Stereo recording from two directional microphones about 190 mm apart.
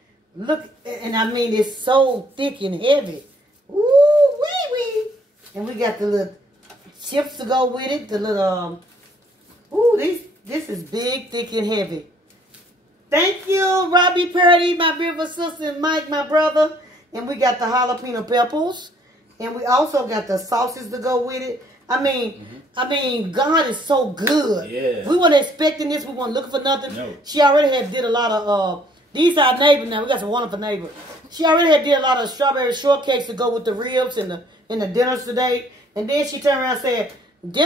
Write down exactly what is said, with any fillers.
Look, and I mean, it's so thick and heavy. Ooh, wee wee. And we got the little chips to go with it. The little, um, ooh, these, this is big, thick, and heavy. Thank you, Robbie Purdy, my beautiful sister, and Mike, my brother. And we got the jalapeno peppers. And we also got the sauces to go with it. I mean, mm-hmm. I mean, God is so good. Yeah. We weren't expecting this. We weren't looking for nothing. No. She already had did a lot of, uh, these are our neighbors now. We got some wonderful neighbors. She already had did a lot of strawberry shortcakes to go with the ribs and the, and the dinners today. And then she turned around and said,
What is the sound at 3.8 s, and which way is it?
Cat, 25° right (ahead or behind).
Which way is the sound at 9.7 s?
10° right (ahead or behind).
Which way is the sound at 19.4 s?
15° right (ahead or behind).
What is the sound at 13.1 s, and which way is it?
Speech, 15° right (ahead or behind).